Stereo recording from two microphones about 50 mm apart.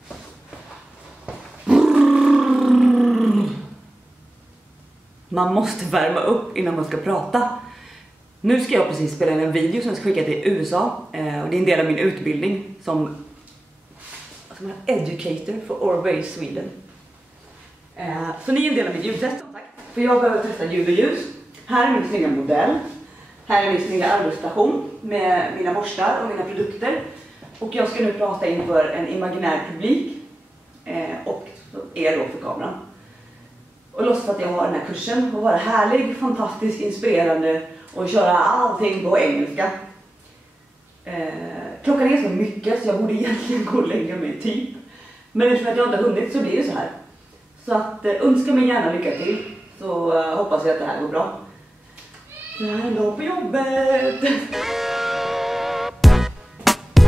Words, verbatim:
Man måste värma upp innan man ska prata. Nu ska jag precis spela in en video som jag ska skicka till U S A. Eh, och det är en del av min utbildning som, som educator for Orway Sweden. Eh, så ni är en del av mitt ljudtest som sagt. För jag behöver testa ljud och ljus. Här är min snygga modell. Här är min snygga arbetsstation med mina borstar och mina produkter. Och jag ska nu prata inför en imaginär publik. Eh, och er då för kameran. Och låtsas att jag har den här kursen och vara härlig, fantastisk, inspirerande och köra allting på engelska. Eh, klockan är så mycket så jag borde egentligen gå och lägga mig typ. Men eftersom jag inte har hunnit så blir det så här. Så att eh, önska mig gärna lycka till, så eh, hoppas jag att det här går bra. Så här då på jobbet!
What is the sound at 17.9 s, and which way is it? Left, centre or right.
Speech, centre.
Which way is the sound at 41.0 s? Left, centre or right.
Centre.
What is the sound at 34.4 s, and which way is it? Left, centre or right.
Speech, centre.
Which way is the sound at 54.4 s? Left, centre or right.
Centre.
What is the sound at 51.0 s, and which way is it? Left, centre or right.
A man's voice, centre.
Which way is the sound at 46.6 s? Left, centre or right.
Centre.